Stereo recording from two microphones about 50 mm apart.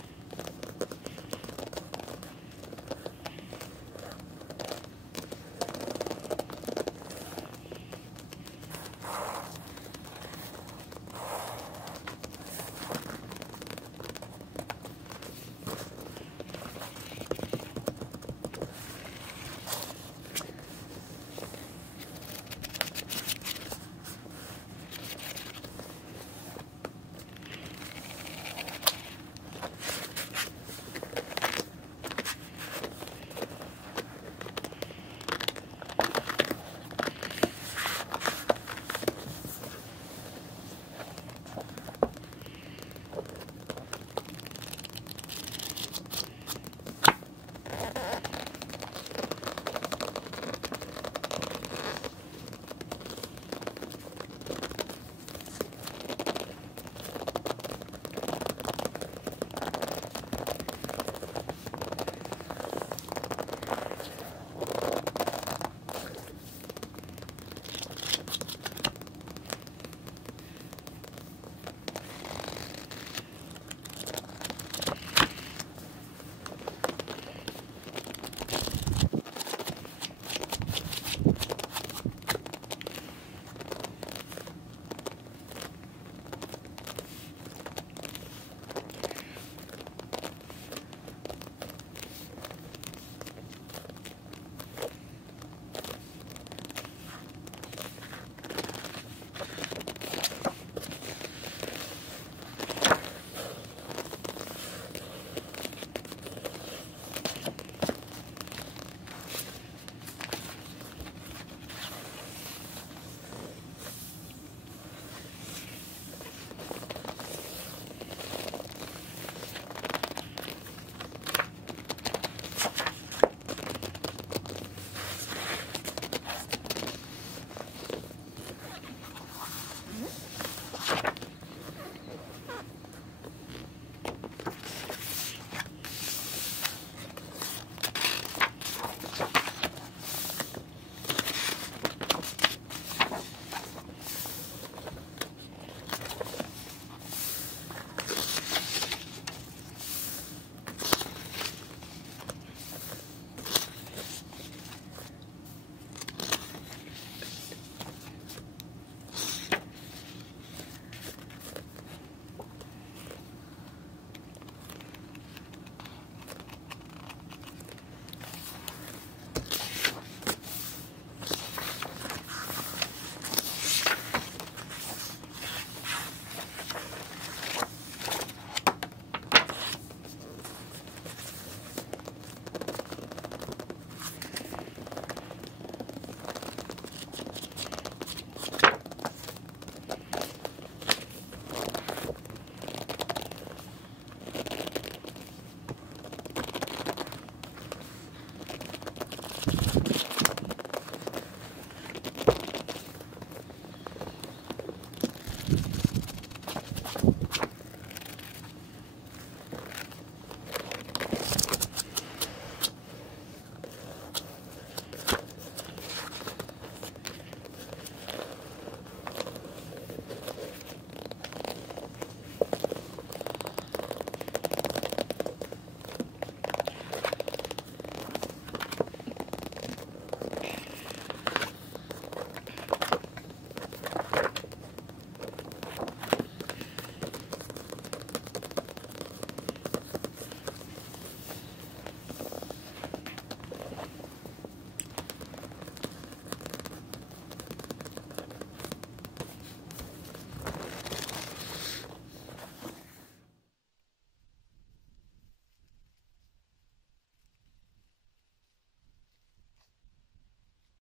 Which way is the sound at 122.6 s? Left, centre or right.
Right.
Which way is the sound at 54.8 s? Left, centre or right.
Left.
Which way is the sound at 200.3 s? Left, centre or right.
Left.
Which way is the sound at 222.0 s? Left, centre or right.
Left.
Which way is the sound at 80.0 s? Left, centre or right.
Right.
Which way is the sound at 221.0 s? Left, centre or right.
Left.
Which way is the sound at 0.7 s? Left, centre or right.
Right.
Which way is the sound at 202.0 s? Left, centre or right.
Left.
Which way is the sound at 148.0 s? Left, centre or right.
Left.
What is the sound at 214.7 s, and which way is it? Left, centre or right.
Shuffling cards, right.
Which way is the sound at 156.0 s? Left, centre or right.
Left.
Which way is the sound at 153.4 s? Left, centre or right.
Left.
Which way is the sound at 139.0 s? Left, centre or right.
Centre.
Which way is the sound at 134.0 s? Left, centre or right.
Centre.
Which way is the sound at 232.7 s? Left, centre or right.
Right.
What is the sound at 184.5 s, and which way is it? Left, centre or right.
Typewriter, centre.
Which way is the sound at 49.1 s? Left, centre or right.
Left.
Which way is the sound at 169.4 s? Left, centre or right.
Left.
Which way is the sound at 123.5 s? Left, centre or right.
Left.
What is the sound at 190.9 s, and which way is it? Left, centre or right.
Walk, right.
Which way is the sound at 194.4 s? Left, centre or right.
Centre.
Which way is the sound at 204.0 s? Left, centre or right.
Right.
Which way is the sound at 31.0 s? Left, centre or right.
Left.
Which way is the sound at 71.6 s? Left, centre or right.
Left.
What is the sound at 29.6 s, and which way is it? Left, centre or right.
Walk, right.